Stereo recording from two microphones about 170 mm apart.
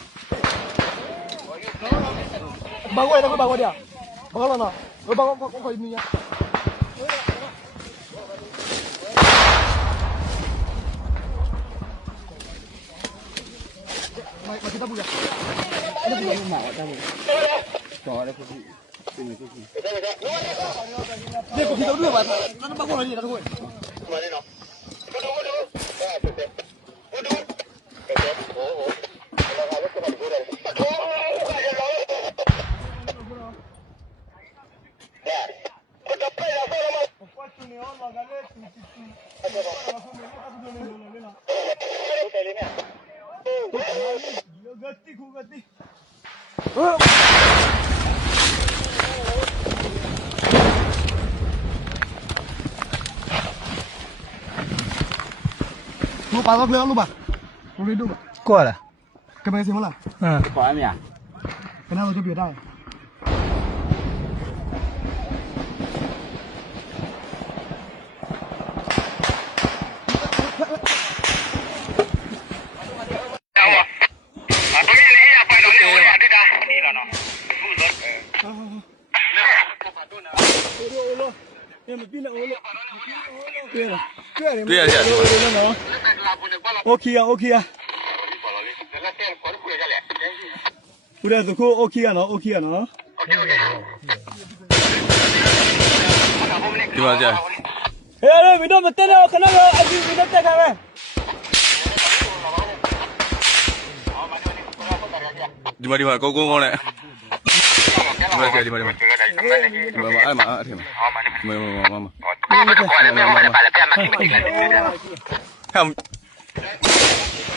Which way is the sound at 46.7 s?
10° right (ahead or behind).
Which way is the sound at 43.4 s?
25° right (ahead or behind).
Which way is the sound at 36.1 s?
20° right (ahead or behind).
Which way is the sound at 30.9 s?
25° right (ahead or behind).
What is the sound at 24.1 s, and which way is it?
Vehicle, 40° right (ahead or behind).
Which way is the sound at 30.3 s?
25° right (ahead or behind).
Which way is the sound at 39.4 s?
20° right (ahead or behind).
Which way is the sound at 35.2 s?
25° right (ahead or behind).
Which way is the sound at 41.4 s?
20° right (ahead or behind).